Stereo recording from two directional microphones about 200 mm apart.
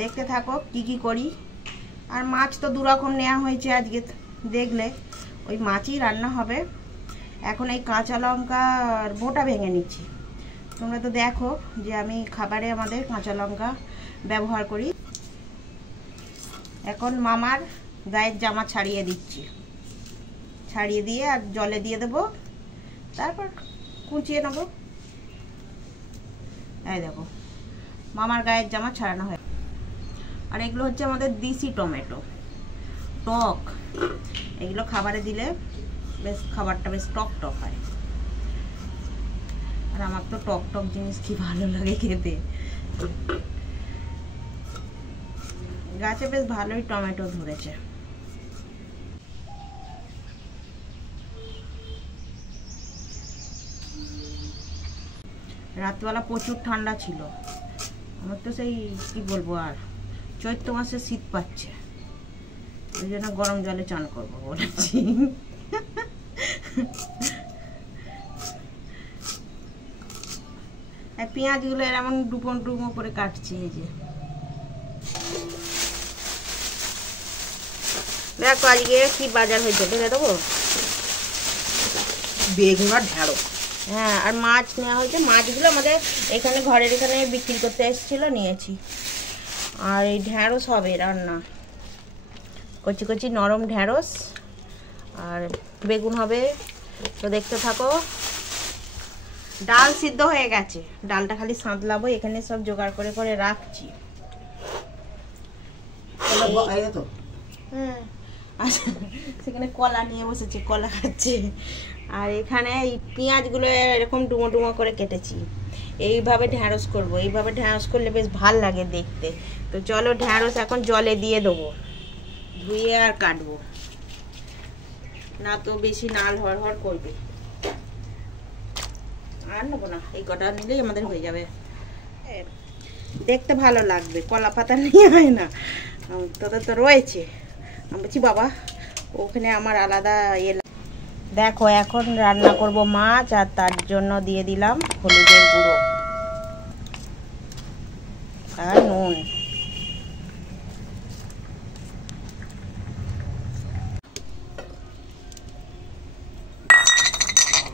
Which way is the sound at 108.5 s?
25° left (ahead or behind).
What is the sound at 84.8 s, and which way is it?
Speech, 25° right (ahead or behind).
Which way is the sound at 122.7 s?
25° left (ahead or behind).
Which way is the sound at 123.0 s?
45° left (ahead or behind).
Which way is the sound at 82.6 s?
Centre (ahead or behind).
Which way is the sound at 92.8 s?
5° left (ahead or behind).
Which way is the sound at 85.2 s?
45° right (ahead or behind).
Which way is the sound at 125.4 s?
60° left (ahead or behind).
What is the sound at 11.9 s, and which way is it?
A woman's voice, 5° right (ahead or behind).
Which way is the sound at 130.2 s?
60° left (ahead or behind).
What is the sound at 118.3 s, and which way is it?
A woman's voice, 20° left (ahead or behind).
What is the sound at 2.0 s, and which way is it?
A woman's voice, 5° right (ahead or behind).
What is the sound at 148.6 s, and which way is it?
Speech, 5° left (ahead or behind).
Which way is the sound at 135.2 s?
60° right (ahead or behind).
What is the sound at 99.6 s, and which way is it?
A woman's voice, 5° right (ahead or behind).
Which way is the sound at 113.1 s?
25° left (ahead or behind).